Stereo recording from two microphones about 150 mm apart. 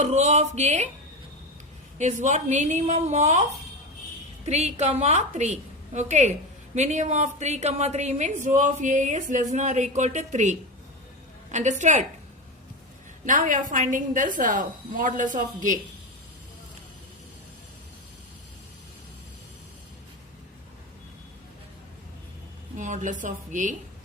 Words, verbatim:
row of A is what? Minimum of three comma three. Okay. Minimum of three comma three means row of A is less than or equal to three. Understood? Now we are finding this uh, modulus of A. Modulus of A.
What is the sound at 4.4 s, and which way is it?
A woman's voice, 45° right (ahead or behind).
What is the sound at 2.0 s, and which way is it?
A woman's voice, 55° right (ahead or behind).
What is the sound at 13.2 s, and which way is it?
A woman's voice, 60° right (ahead or behind).